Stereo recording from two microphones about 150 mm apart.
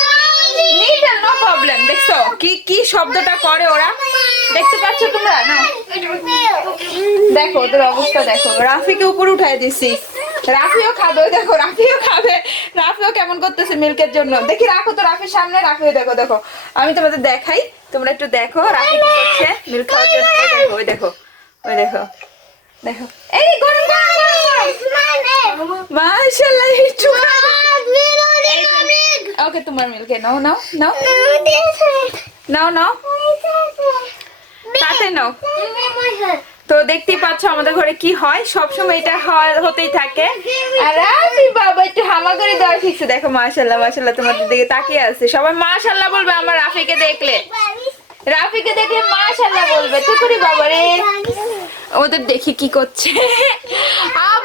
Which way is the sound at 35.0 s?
10° left (ahead or behind).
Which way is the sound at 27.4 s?
40° right (ahead or behind).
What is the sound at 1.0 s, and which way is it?
A child's voice, 20° left (ahead or behind).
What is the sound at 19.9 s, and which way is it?
Speech, 35° left (ahead or behind).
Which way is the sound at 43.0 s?
15° left (ahead or behind).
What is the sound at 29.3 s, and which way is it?
Speech, 35° left (ahead or behind).